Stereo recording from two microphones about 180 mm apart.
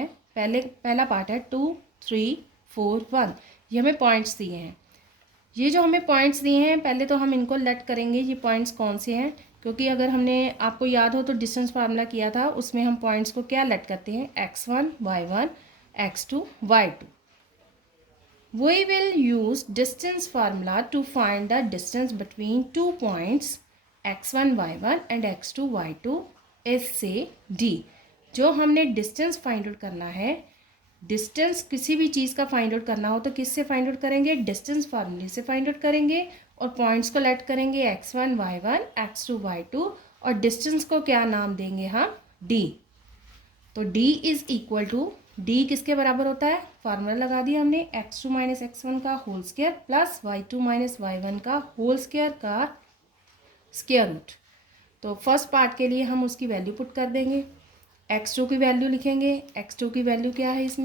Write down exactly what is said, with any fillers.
पहले पहला पार्ट है टू थ्री फोर वन, ये हमें पॉइंट्स दिए हैं। ये जो हमें पॉइंट्स दिए हैं पहले तो हम इनको लेट करेंगे ये पॉइंट्स कौन से हैं, क्योंकि अगर हमने आपको याद हो तो डिस्टेंस फार्मूला किया था उसमें हम पॉइंट्स को क्या लेट करते हैं, x one Y one x to Y to. We will use distance formula to find the distance between two points x one Y one and x to Y to S से D। जो हमने distance find out करना है, distance किसी भी चीज़ का find out करना हो तो किससे फाइंड आउट करेंगे, डिस्टेंस फार्मूले से फाइंड आउट करेंगे और पॉइंट्स को लेट करेंगे x one Y one x to Y to और डिस्टेंस को क्या नाम देंगे हम, D। तो D is equal to, D किसके बराबर होता है, फार्मूला लगा दिया हमने, x to minus x one का whole square plus Y to minus Y one का होल स्क्वायर का स्क्वायर रूट। तो फर्स्ट पार्ट के लिए हम उसकी वैल्यू पुट कर देंगे, एक्स टू की वैल्यू लिखेंगे, एक्स टू की वैल्यू क्या है इसमें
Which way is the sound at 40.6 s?
55° right (ahead or behind).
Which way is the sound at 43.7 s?
50° right (ahead or behind).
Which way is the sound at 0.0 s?
45° right (ahead or behind).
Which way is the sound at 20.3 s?
50° right (ahead or behind).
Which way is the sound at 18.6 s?
55° right (ahead or behind).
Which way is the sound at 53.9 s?
45° right (ahead or behind).